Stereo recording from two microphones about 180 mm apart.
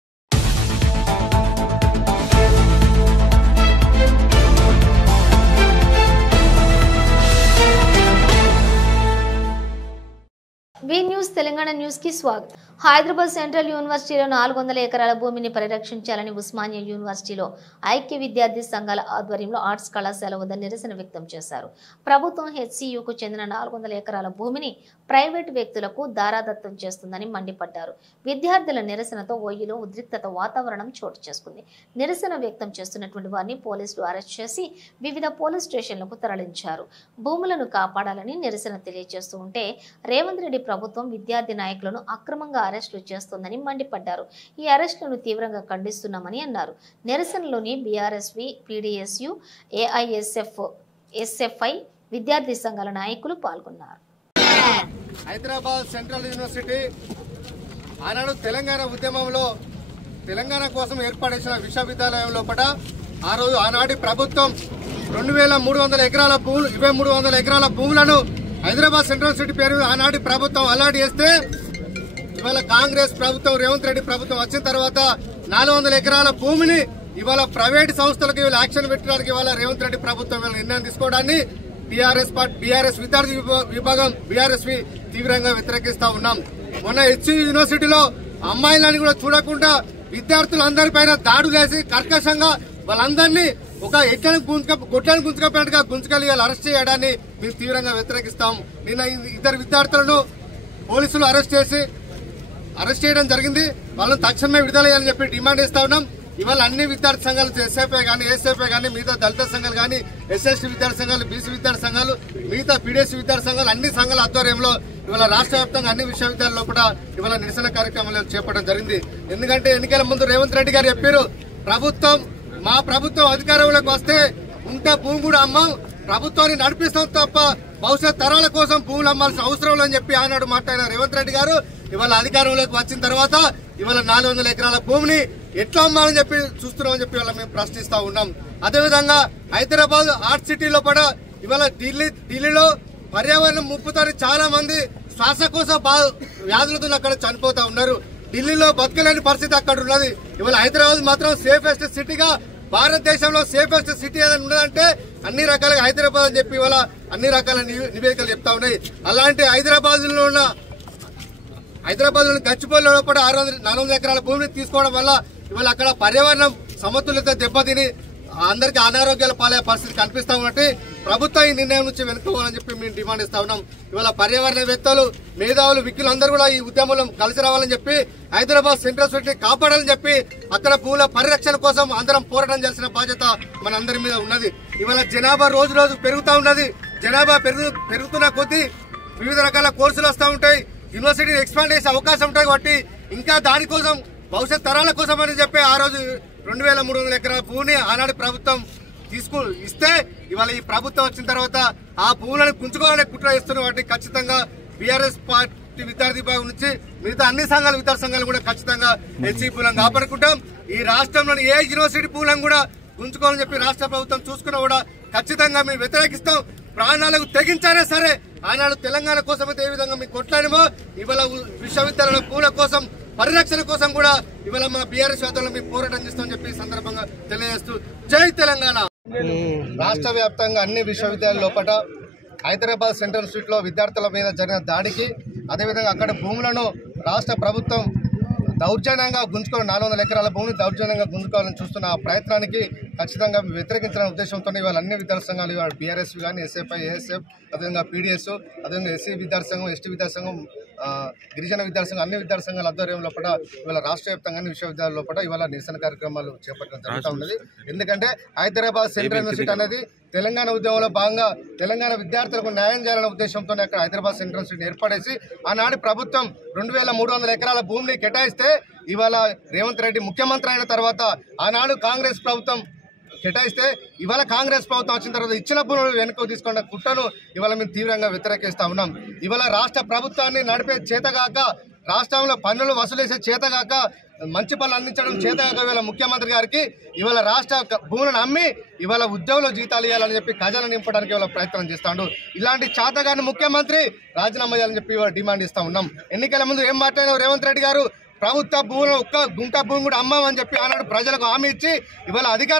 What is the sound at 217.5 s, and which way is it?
A man's voice, 10° right (ahead or behind).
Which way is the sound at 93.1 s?
10° right (ahead or behind).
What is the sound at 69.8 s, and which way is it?
Speech, 5° right (ahead or behind).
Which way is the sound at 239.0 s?
25° left (ahead or behind).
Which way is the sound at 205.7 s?
10° right (ahead or behind).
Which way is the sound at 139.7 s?
5° right (ahead or behind).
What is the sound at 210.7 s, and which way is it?
Speech, 10° right (ahead or behind).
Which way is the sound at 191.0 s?
15° right (ahead or behind).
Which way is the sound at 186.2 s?
15° right (ahead or behind).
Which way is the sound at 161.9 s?
5° right (ahead or behind).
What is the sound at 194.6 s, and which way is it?
A man's voice, 15° right (ahead or behind).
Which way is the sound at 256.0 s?
30° left (ahead or behind).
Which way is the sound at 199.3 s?
10° right (ahead or behind).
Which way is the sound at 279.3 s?
30° left (ahead or behind).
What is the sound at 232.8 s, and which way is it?
A man's voice, 30° left (ahead or behind).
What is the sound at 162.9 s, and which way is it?
A man's voice, 5° right (ahead or behind).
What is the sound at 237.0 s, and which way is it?
A man's voice, 30° left (ahead or behind).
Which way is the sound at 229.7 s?
30° left (ahead or behind).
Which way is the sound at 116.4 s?
5° right (ahead or behind).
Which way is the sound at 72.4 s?
5° right (ahead or behind).